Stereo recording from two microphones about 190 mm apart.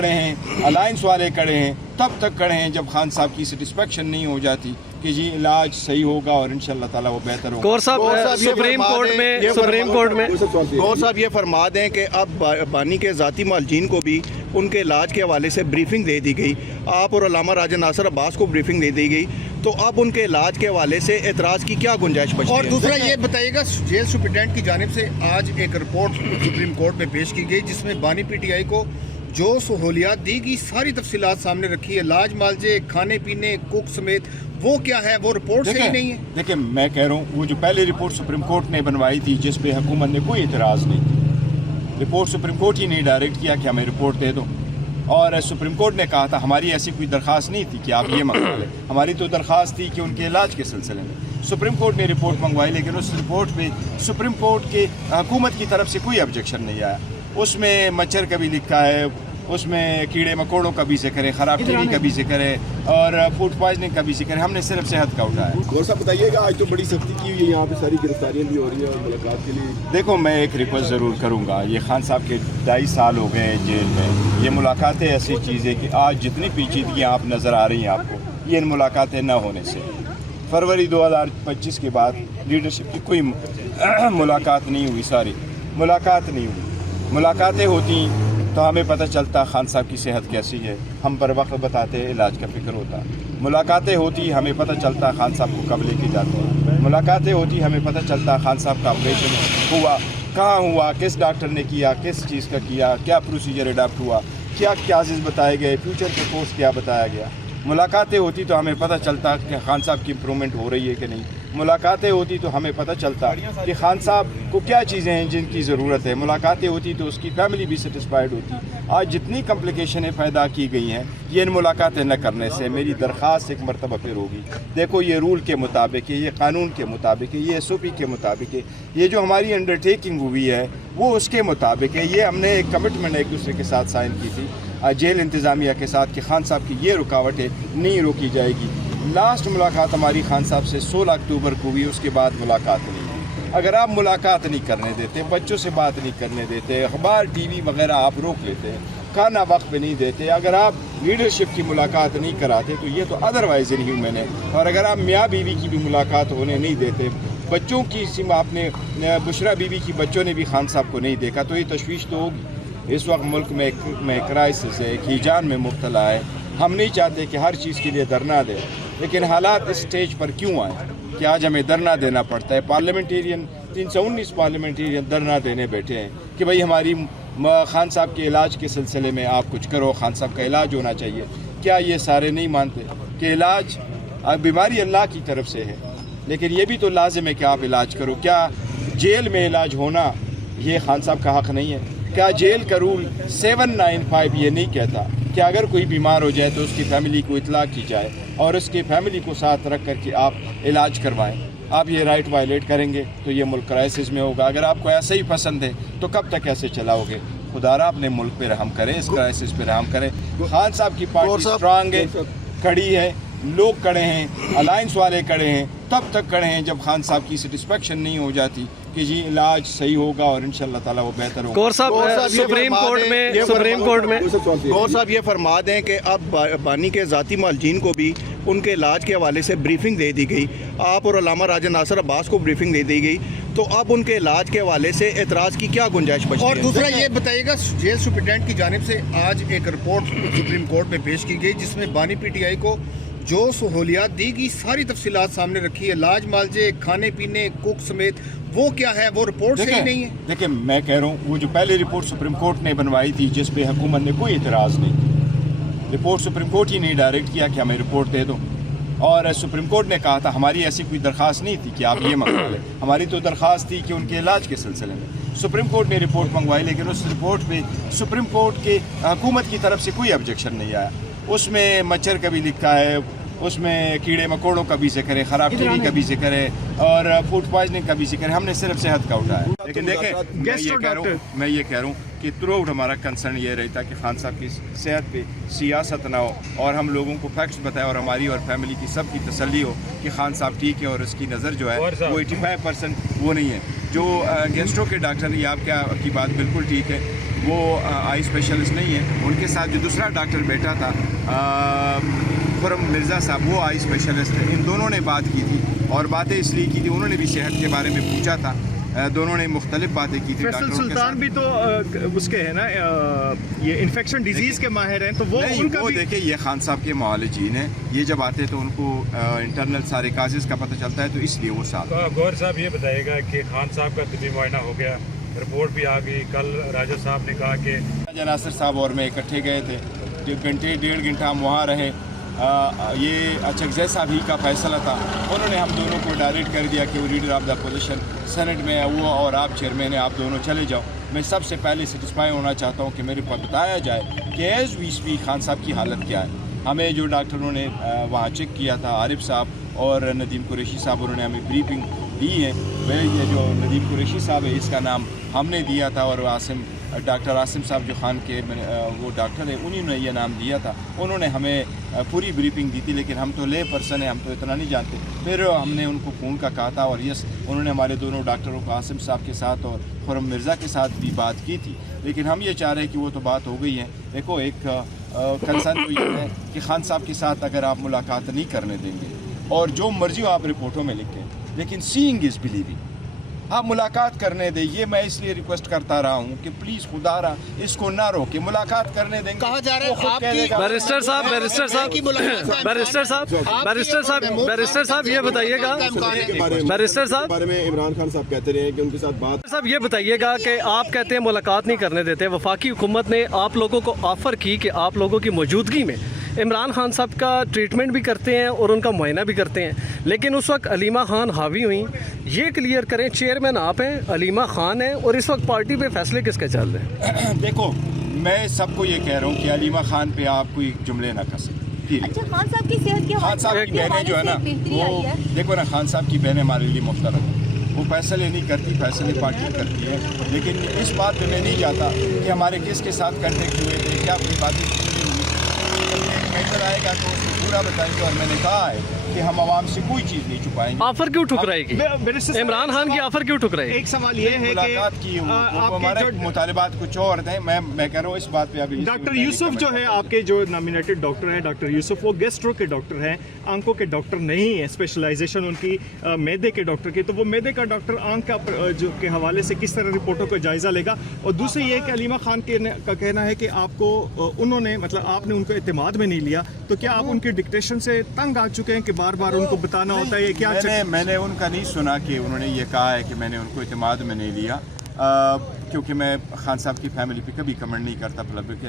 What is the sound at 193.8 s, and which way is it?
Speech, 25° right (ahead or behind).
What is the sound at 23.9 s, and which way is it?
Speech, 45° left (ahead or behind).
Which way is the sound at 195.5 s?
25° right (ahead or behind).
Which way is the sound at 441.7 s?
45° left (ahead or behind).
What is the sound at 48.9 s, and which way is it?
Speech, 25° right (ahead or behind).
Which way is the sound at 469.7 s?
65° left (ahead or behind).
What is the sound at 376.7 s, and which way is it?
Speech, 25° right (ahead or behind).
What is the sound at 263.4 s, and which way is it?
Speech, 25° right (ahead or behind).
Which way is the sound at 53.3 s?
15° right (ahead or behind).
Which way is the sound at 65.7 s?
65° right (ahead or behind).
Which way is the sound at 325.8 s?
45° right (ahead or behind).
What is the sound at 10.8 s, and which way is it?
Speech, 25° left (ahead or behind).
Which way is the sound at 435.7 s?
Centre (ahead or behind).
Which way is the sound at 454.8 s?
40° left (ahead or behind).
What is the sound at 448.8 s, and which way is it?
Speech, 40° left (ahead or behind).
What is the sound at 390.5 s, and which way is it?
A man's voice, 5° right (ahead or behind).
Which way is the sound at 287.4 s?
25° right (ahead or behind).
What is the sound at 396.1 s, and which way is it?
A man's voice, 60° right (ahead or behind).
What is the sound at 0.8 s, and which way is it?
Speech, 25° right (ahead or behind).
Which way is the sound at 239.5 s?
45° left (ahead or behind).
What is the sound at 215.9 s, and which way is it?
Speech, 20° right (ahead or behind).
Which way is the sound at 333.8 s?
25° right (ahead or behind).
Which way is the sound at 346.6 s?
25° right (ahead or behind).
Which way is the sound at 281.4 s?
25° right (ahead or behind).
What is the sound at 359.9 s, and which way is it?
Speech, 25° right (ahead or behind).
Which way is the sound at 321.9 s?
45° right (ahead or behind).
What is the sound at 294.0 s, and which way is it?
Speech, 25° right (ahead or behind).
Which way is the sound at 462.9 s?
60° left (ahead or behind).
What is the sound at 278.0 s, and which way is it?
Speech, 20° right (ahead or behind).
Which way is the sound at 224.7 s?
25° left (ahead or behind).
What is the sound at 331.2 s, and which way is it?
Speech, 25° right (ahead or behind).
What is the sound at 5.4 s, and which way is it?
Speech, 25° right (ahead or behind).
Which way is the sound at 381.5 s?
25° right (ahead or behind).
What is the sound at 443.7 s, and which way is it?
Speech, 40° left (ahead or behind).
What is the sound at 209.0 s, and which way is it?
Speech, 25° right (ahead or behind).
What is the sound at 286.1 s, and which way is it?
Speech, 30° right (ahead or behind).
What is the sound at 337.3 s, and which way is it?
Speech, 25° right (ahead or behind).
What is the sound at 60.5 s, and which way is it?
Speech, 20° right (ahead or behind).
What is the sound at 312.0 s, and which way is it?
Speech, 45° left (ahead or behind).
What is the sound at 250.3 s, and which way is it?
Speech, 30° right (ahead or behind).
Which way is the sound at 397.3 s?
55° right (ahead or behind).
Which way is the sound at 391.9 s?
30° left (ahead or behind).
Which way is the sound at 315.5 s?
20° right (ahead or behind).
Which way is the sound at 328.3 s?
25° right (ahead or behind).